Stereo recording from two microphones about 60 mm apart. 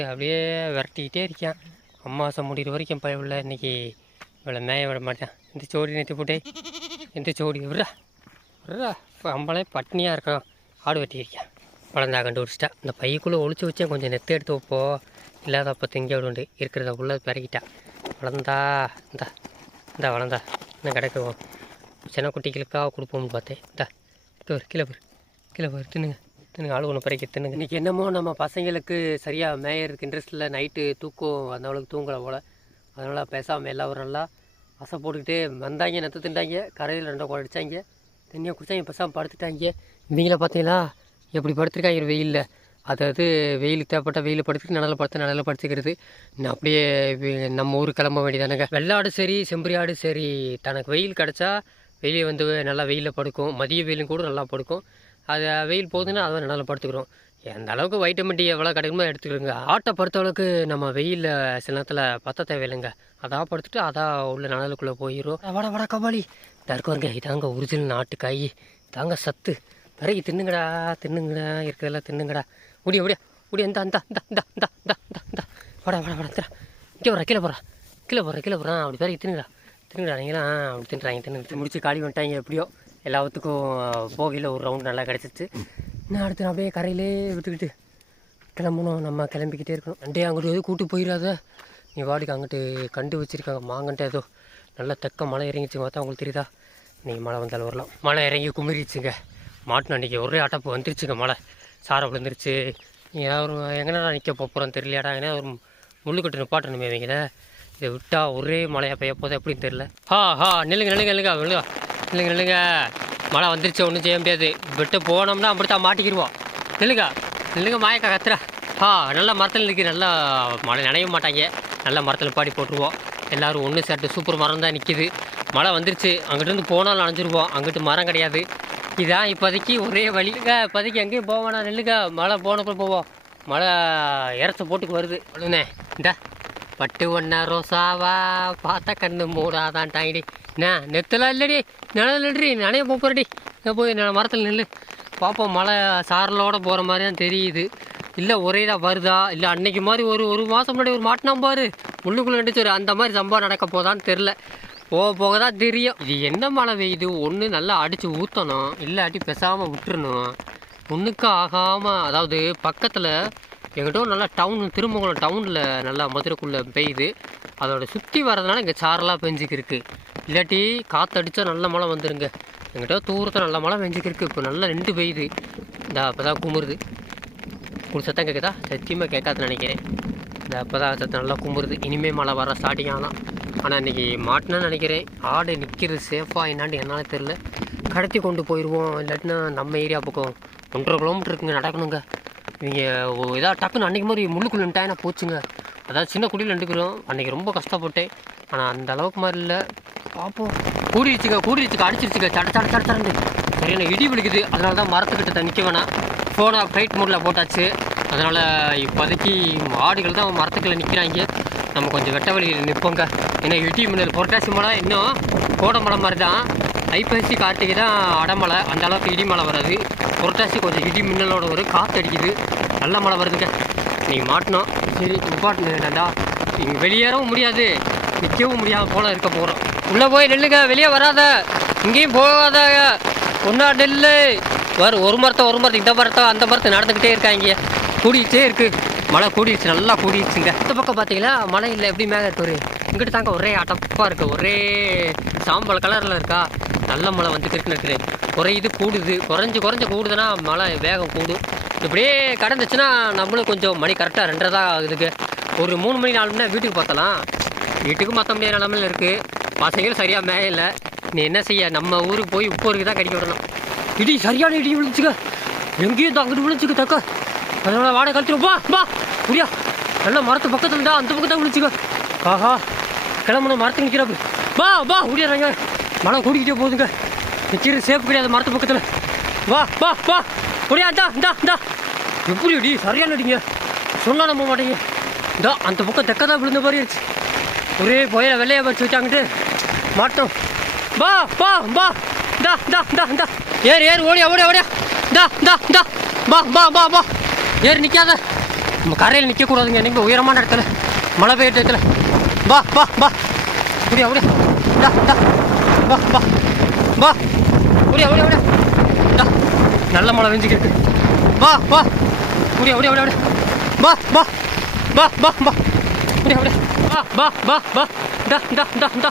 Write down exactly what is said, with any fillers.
அப்படியே விரட்டிக்கிட்டே இருக்கேன். அம்மாவாசை முடிகிற வரைக்கும் பயவில்லை. இன்றைக்கி இவ்வளோ மேய விட மாட்டேன். இந்த சோடி நிறுத்தி போட்டே இந்த சோடி விட்றா விட்றா அம்பளே பட்னியாக இருக்கோம். ஆடு வெட்டியிருக்கேன். குழந்தா கண்டுபிடிச்சிட்டா. இந்த பைக்குள்ளே ஒழிச்சு வச்சேன். கொஞ்சம் நெத்து எடுத்து வைப்போ, இல்லாதப்போ திங்க விடுண்டு இருக்கிறத உள்ளே பிறக்கிட்டா. வளர்ந்தா இந்தா இந்தா வளர்ந்தா இன்னும் கிடைக்கும். சின்ன குட்டிகளுக்காக கொடுப்போம்னு பார்த்தேன். இந்தா ஒரு கீழே போரு கீழே போரு தின்னுங்க தின்னுங்க ஆளு ஒன்று பிறக்கி தின்னுங்க. இன்றைக்கி என்னமோ நம்ம பசங்களுக்கு சரியாக மேயறதுக்கு இன்ட்ரெஸ்ட் இல்லை. நைட்டு தூக்கம் அந்த அளவுக்கு தூங்கலை போல். அதனால் பேசாமல் எல்லாம் ஒரு நல்லா அசை போட்டுக்கிட்டே வந்தாங்க. நெத்து திண்டாங்க. கரையில் ரெண்டோ கூட அடித்தாங்க. தண்ணியாக குடித்தாங்க. பேசாமல் படுத்துட்டாங்க. இவங்கள பார்த்தீங்களா எப்படி படுத்துருக்காங்க வெயிலில். அதாவது வெயிலுக்கு தேவைப்பட்ட வெயில் படுத்துட்டு நிழலில் படுத்து நிழலில் படுத்துக்கிறது. நான் அப்படியே நம்ம ஊருக்கு கிளம்ப வேண்டியதானுங்க. வெள்ளாடு சரி செம்பரி ஆடு சரி, தனக்கு வெயில் கிடச்சா வெளியே வந்து நல்லா வெயிலில் படுக்கும். மதிய வெயிலும் கூட நல்லா படுக்கும். அது வெயில் போகுதுன்னா அதை நிழலில் படுத்துக்கிறோம். எந்த அளவுக்கு வைட்டமின் டி எவ்வளோ கிடைக்குமோ எடுத்துக்கிறோங்க. ஆட்டை பொறுத்த அளவுக்கு நம்ம வெயிலில் சில நேரத்தில் பற்ற தேவையில்லைங்க. அதாக படுத்துட்டு அதான் உள்ள நிழலுக்குள்ளே போயிடும். வட வட கபாலி தருக்கு வருங்க. இதாங்க ஒரிஜினல் நாட்டு காய். தாங்க சத்து. பிறகு தின்னுங்கடா தின்னுங்கடா இருக்கிறதெல்லாம் தின்னுங்கடா. முடிய முடியா முடிய இந்த அந்த இந்த இந்த இந்த இந்த இந்த இந்த வட வட வட திரா இங்கே போகிறா கீழே போகிறா கீழே போகிறேன் கீழே போகிறான். அப்படி பிறகு தின்னுங்கடா தின்னுங்கடா. நீங்களாம் அப்படி தின்னுறாங்க. தின்னு முடிச்சு காலி வந்துட்டாங்க. எப்படியோ எல்லாத்துக்கும் போகையில் ஒரு ரவுண்ட் நல்லா கிடச்சிச்சு. நான் அடுத்து அப்படியே கரையிலே விட்டுக்கிட்டு கிளம்பணும். நம்ம கிளம்பிக்கிட்டே இருக்கணும். அண்டே அங்கிட்டு எதுவும் கூட்டு போயிடாத. நீ வாடிக்கு அங்கிட்டு கண்டு வச்சுருக்காங்க மாங்கன்ட்டு. ஏதோ நல்லா தெக்க மழை இறங்கிச்சு. பார்த்தா உங்களுக்கு தெரியுதா? நீங்கள் மழை வந்தாலும் வரலாம். மழை இறங்கி குமிரிச்சுங்க. மாட்டின அன்றைக்கி ஒரே ஆட்டப்பு வந்துருச்சுங்க. மழை சாரை விழுந்துருச்சு. ஏதாவது ஒரு எங்கன்னா நிற்க போகிறோன்னு தெரியலையாடா. ஏன்னா ஒரு முள்ளுக்கட்டு நிப்பாட்டணுமே வைங்கள. இதை விட்டால் ஒரே மழையாக பெய்ய போதும் எப்படின்னு தெரியல. ஹா ஹா நில்லுங்க நில்லுங்க நில்லுங்க விழுங்க நில்லுங்க நில்லுங்க. மழை வந்துருச்சு. ஒன்றும் செய்ய முடியாது. விட்டு போனோம்னா அப்படித்தான் மாட்டிக்கிடுவோம். நில்லுங்க நில்லுங்க. மாயக்கா கத்துறா. ஹா நல்லா மரத்தில் நிற்கி. நல்லா மழை நினைய மாட்டாங்க. நல்லா மரத்தில் பாடி போட்டுருவோம். எல்லோரும் ஒன்று சேர்த்து சூப்பர் மரம் தான் நிற்கிது. மழை வந்துருச்சு. அங்கிட்டிருந்து போனாலும் நனைஞ்சிருவோம். அங்கிட்டு மரம் கிடையாது. இதான் இப்போதைக்கு ஒரே வழிங்க. இப்போதைக்கு எங்கேயும் போவேண்ணா. நெல்லுங்க மழை போனப்போ போவோம். மழை இறச்ச போட்டுக்கு வருது. அவ்வளோண்ணே இந்தா பட்டு ஒன்றா ரோசாவா பார்த்தா கண்ணு மூடாதான் டாங்கடி. நான் நெத்தலாம் இல்லடி நிழல் இல்லடி நனைய போகிறடி. நான் போய் மரத்தில் நெல் பார்ப்போம். மழை சாரலோடு போகிற மாதிரி தான் தெரியுது. இல்லை ஒரே தான் வருதா இல்லை அன்னைக்கு மாதிரி ஒரு ஒரு மாதம் முன்னாடி ஒரு மாட்டினா பாரு முள்ளுக்குள்ளே நடிச்சு ஒரு அந்த மாதிரி சம்பவம் நடக்க போதான்னு தெரில. போக போக தான் தெரியும். இது என்ன மழை பெய்யுது. ஒன்று நல்லா அடித்து ஊற்றணும். இல்லாட்டி பெசாமல் விட்டுறணும். ஒன்றுக்கும் ஆகாமல். அதாவது பக்கத்தில் எங்கிட்ட நல்லா டவுன் திருமங்கலம் டவுனில் நல்லா மதுரைக்குள்ளே பெய்யுது. அதோட சுற்றி வர்றதுனால இங்கே சாரெல்லாம் பெஞ்சிக்கிருக்கு. இல்லாட்டி காற்று அடித்தா நல்ல மழை வந்துடுங்க. எங்கிட்ட தூரத்தில் நல்ல மழை பெஞ்சிக்கிருக்கு. இப்போ நல்லா ரெண்டு பெய்யுது. இந்த அப்போ தான் குமுறுது. உங்களுக்கு சத்தம் கேட்குதா? சத்தியமாக கேட்காதுன்னு நினைக்கிறேன். இந்த அப்போ தான் சத்தம் நல்லா கும்புறது. இனிமேல் மழை வர ஸ்டார்டிங் ஆகலாம். ஆனால் இன்றைக்கி மாட்டினான்னு நினைக்கிறேன். ஆடு நிற்கிறது சேஃபாக என்னான்னு என்னால் தெரில. கடத்தி கொண்டு போயிடுவோம். இல்லாட்டினா நம்ம ஏரியா பக்கம் ஒன்றரை கிலோமீட்டர் இருக்குங்க நடக்கணுங்க. இவங்க இதாக டக்குன்னு அன்றைக்கி மாதிரி முள்ளுக்குள்ளேன்ட்டாயினா போச்சுங்க. அதாவது சின்ன குடியில் நின்றுக்கிறோம். அன்றைக்கி ரொம்ப கஷ்டப்பட்டேன். ஆனால் அந்த அளவுக்கு மாதிரி இல்லை. பார்ப்போம். கூடிருச்சுங்க கூடிருச்சுக்க அடிச்சிருச்சுங்க சட சட சட சடண்டு. சரி எனக்கு இடி விழுக்குது. அதனால தான் மரத்துக்கிட்ட நிற்க வேணாம். ஃபோனை ஃப்ளைட் மோடில் போட்டாச்சு. அதனால் இப்போதைக்கு ஆடுகள் தான் மரத்துக்குள்ளே நிற்கிறாங்க. நம்ம கொஞ்சம் வெட்ட வழியில் நிற்போங்க. ஏன்னா இடி மின்னல் புரட்டாசி மலை இன்னும் கோடமலை மாதிரி தான். ஐப்பசி கார்த்திகை தான் அடமலை. அந்த அளவுக்கு இடி மழை வராது. புரட்டாசி கொஞ்சம் இடி மின்னலோட ஒரு காற்று அடிக்குது. நல்ல மழை வருதுங்க. நீங்கள் மாட்டினோம். சரி நிப்பாட்டினேன்டா. இங்கே வெளியேறவும் முடியாது, நிற்கவும் முடியாமல் போல இருக்க போகிறோம். உள்ளே போய் நெல்லுங்க, வெளியே வராத, இங்கேயும் போகாத. ஒன்றா நெல் வரு. ஒரு மரத்தை ஒரு மரத்தை இந்த மரத்தை அந்த மரத்தை நடந்துக்கிட்டே இருக்காங்க. கூடிக்கிட்டே இருக்குது. மழை கூடிடுச்சு, நல்லா கூடிடுச்சுங்க. இந்த பக்கம் பார்த்தீங்களா மழை இல்லை. எப்படி மேக ஒரு இங்கிட்டு தாங்க ஒரே அடப்பாக இருக்குது. ஒரே சாம்பல் கலரில் இருக்கா. நல்ல மழை வந்துக்கிட்டு இருக்குது. குறையுது கூடுது. குறைஞ்சி குறைஞ்சி கூடுதுன்னா மழை வேகம் கூடும். இப்படியே கடந்துச்சுன்னா நம்மளும் கொஞ்சம் மணி கரெக்டாக ரெண்டரை தான் ஆகுதுங்க. ஒரு மூணு மணி நாலு மணி வீட்டுக்கு பார்த்தலாம். வீட்டுக்கு மற்ற முடியாத நிலமையில் இருக்குது. பசங்களும் சரியாக மேய இல்லை. நீ என்ன செய்ய, நம்ம ஊருக்கு போய் உப்போருக்கு தான் கடிக்க விடணும். இடி சரியான இடி விழுந்துச்சுக்க. எங்கேயும் அங்கிட்டு விழுந்துச்சுக்க தக்க. அதனால் வாடகை கழிச்சிருப்பா பா புரியா. நல்லா மரத்து பக்கத்தில் தான் அந்த பக்கத்தான் விழுந்துச்சுக்க. ஆஹா கிளம்புன மரத்துக்கு நிற்கிறப்ப வா வா முடியாதாங்க. மழை கூடிக்கிட்டே போகுதுங்க. நிற்கிறது சேஃப் கிடையாது மரத்து பக்கத்தில். வா வா வா முடியா. இந்தா இந்தா இந்தா எப்படி அடி சரியான அடிங்க. சொன்னால் நம்ப மாட்டேங்க. இந்தா அந்த பக்கம் தெக்க தான் விழுந்த மாதிரி இருந்துச்சு. ஒரே புயலை வெள்ளையை வச்சு வச்சாங்கிட்டு மாட்டோம். வா வா வா இந்தா இந்தா இந்தா இந்தா ஏறு ஏறு ஓடியா ஓடியா ஓடியா. இந்தா இந்தா இந்தா வா வா வா வா ஏறு. நிற்காத. நம்ம கரையில் நிற்கக்கூடாதுங்க. நீங்கள் உயரமான இடத்துல மழை பெய்ய இடத்துல. வா வா வா முடியா ஓடியா. இந்தா இந்தா வா வா வா ஓடியா ஓடியா ஓடியா. இந்தா நல்ல மழை வெஞ்சிக்கிருக்கு. வா வா முடியா ஓடியா ஓடியா ஓடியா. வா வா வா வா வா முடியா ஓடியா. வா வா வா வா இந்தா இந்தா இந்தா இந்தா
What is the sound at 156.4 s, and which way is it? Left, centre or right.
Speech, left.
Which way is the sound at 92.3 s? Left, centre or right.
Left.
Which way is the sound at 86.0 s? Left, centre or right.
Left.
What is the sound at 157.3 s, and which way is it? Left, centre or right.
Speech, centre.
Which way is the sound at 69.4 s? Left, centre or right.
Left.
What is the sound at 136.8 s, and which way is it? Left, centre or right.
Speech, left.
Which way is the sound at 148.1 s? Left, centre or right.
Left.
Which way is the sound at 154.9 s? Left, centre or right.
Left.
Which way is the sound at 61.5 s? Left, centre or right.
Left.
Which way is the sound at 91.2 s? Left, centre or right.
Left.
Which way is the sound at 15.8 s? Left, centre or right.
Left.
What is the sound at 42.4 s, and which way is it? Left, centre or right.
Speech, left.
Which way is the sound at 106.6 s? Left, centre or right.
Centre.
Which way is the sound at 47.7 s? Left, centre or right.
Left.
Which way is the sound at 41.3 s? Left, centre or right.
Centre.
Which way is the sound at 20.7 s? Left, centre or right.
Centre.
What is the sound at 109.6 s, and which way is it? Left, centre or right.
Speech, left.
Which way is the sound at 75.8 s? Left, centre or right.
Left.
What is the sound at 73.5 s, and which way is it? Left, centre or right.
Speech, left.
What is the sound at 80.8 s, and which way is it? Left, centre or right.
Speech, centre.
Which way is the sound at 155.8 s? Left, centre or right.
Centre.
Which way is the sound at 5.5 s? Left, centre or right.
Left.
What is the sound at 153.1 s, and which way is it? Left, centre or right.
Speech, left.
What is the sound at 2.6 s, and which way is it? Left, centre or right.
Speech, left.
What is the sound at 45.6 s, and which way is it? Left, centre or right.
Speech, left.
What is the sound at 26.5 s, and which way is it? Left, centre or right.
Speech, centre.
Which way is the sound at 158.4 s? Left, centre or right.
Left.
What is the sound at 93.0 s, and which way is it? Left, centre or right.
Speech, left.